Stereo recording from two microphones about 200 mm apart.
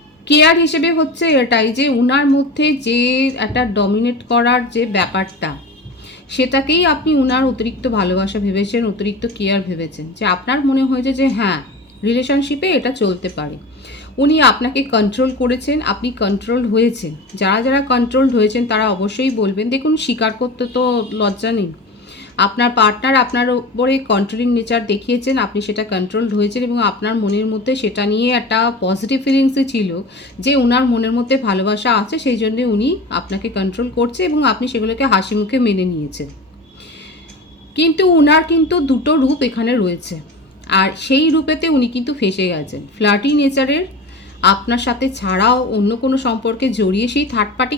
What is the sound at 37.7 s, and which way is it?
Speech, 60° left (ahead or behind).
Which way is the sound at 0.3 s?
60° left (ahead or behind).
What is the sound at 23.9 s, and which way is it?
Speech, 60° left (ahead or behind).